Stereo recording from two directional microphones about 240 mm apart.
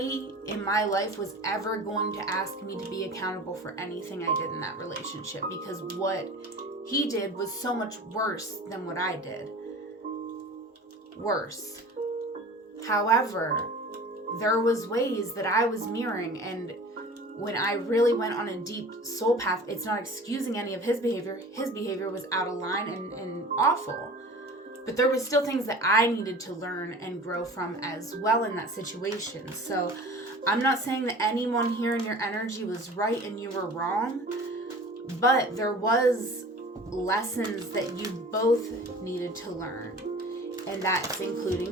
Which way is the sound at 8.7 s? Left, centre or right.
Centre.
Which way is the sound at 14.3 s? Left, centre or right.
Centre.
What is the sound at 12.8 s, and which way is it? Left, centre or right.
Speech, centre.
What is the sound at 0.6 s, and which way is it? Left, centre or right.
Speech, centre.